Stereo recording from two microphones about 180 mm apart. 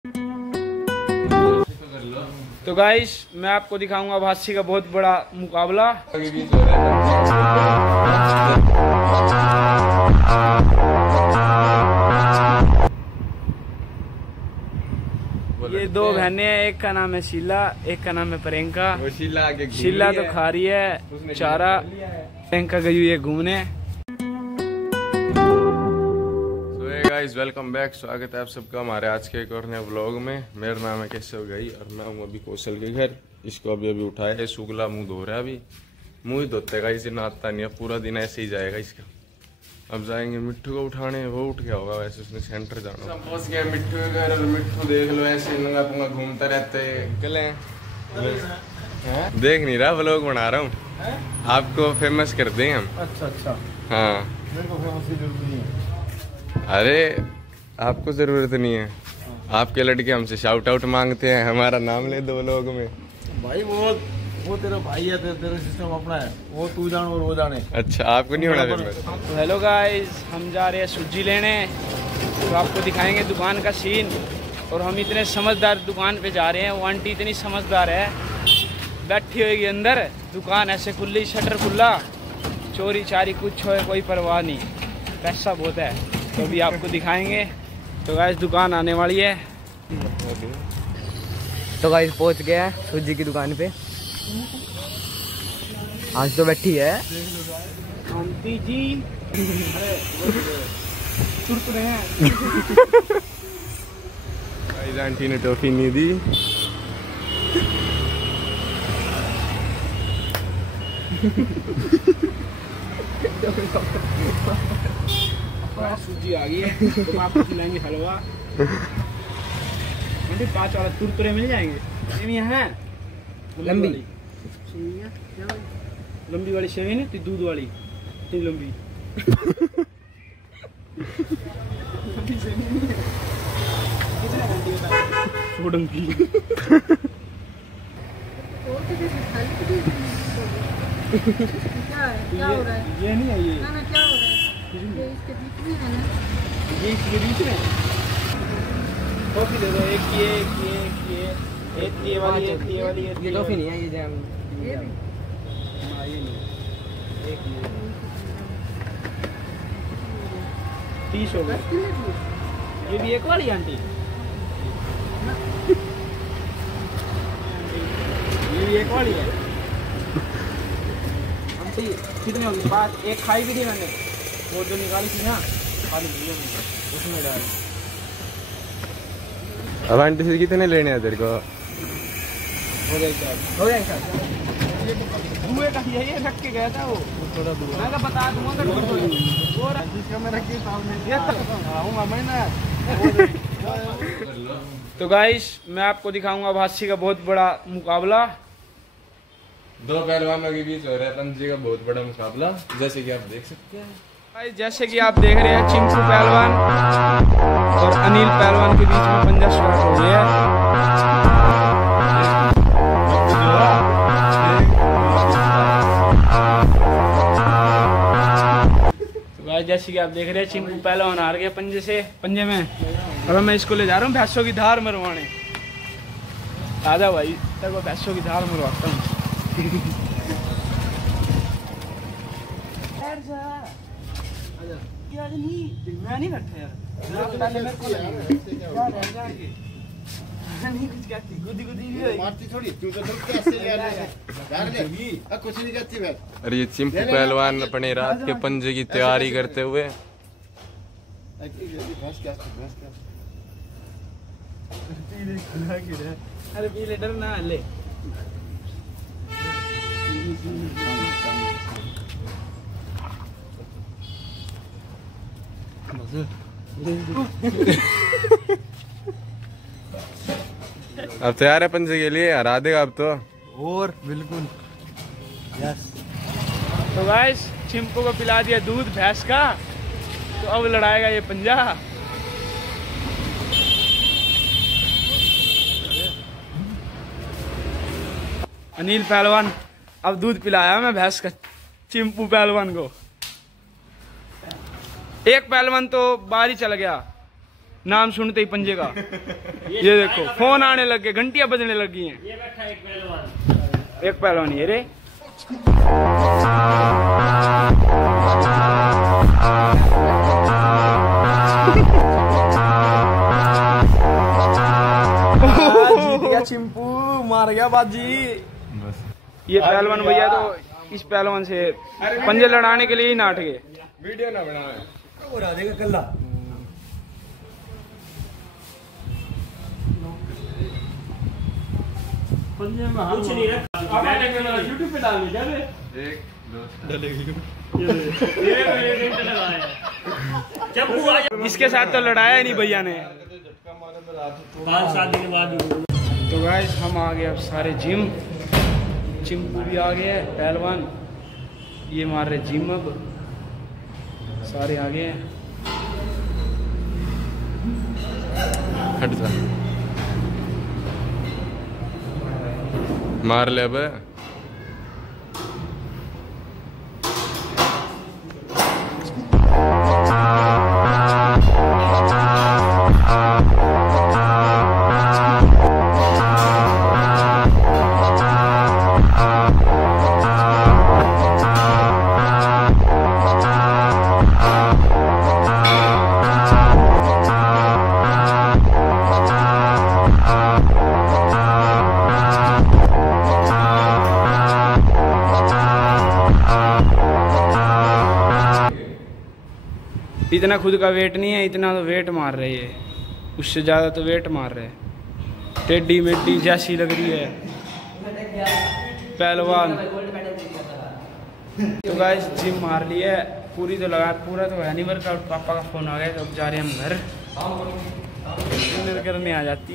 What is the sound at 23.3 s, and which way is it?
A man's voice, centre (ahead or behind).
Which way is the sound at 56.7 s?
Centre (ahead or behind).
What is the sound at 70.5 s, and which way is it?
Speech, centre (ahead or behind).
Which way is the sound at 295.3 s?
Centre (ahead or behind).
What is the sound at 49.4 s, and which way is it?
Speech, 5° left (ahead or behind).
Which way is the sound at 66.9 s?
15° right (ahead or behind).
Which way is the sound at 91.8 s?
5° right (ahead or behind).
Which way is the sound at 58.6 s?
Centre (ahead or behind).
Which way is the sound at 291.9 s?
10° right (ahead or behind).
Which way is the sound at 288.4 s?
5° right (ahead or behind).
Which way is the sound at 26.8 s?
Centre (ahead or behind).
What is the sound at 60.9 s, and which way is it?
A man's voice, 15° right (ahead or behind).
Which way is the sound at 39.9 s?
10° left (ahead or behind).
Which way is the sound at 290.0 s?
15° right (ahead or behind).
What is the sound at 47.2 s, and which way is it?
Speech, 30° left (ahead or behind).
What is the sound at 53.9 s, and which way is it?
Speech, centre (ahead or behind).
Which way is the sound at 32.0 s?
35° left (ahead or behind).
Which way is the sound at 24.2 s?
Centre (ahead or behind).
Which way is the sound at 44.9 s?
20° left (ahead or behind).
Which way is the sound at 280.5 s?
5° left (ahead or behind).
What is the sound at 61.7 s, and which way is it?
A man's voice, 20° left (ahead or behind).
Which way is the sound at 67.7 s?
Centre (ahead or behind).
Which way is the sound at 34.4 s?
Centre (ahead or behind).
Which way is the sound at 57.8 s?
15° right (ahead or behind).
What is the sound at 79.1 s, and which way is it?
Speech, centre (ahead or behind).